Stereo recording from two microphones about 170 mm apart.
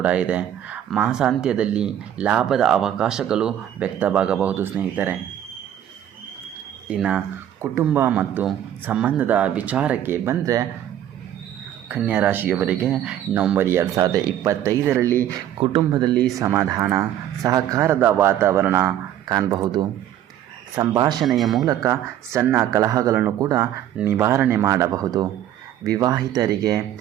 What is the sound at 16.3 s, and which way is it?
A man's voice, 15° right (ahead or behind).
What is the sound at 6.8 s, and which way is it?
Speech, 5° right (ahead or behind).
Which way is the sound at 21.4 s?
Centre (ahead or behind).